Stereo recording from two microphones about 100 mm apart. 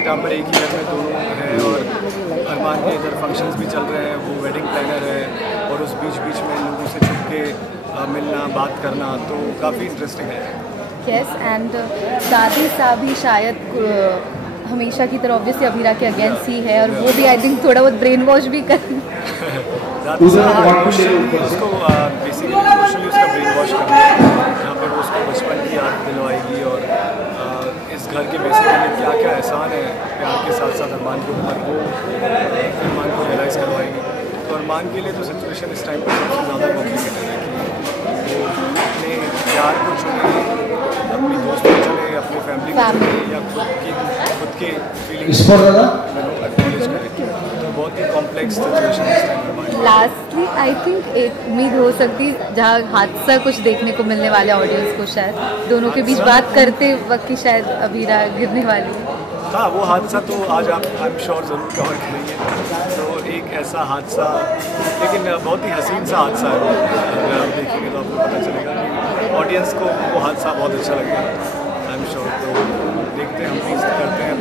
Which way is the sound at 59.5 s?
5° right (ahead or behind).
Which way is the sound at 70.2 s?
5° right (ahead or behind).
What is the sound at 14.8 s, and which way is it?
A woman's voice, 50° right (ahead or behind).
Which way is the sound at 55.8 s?
50° right (ahead or behind).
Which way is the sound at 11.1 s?
50° right (ahead or behind).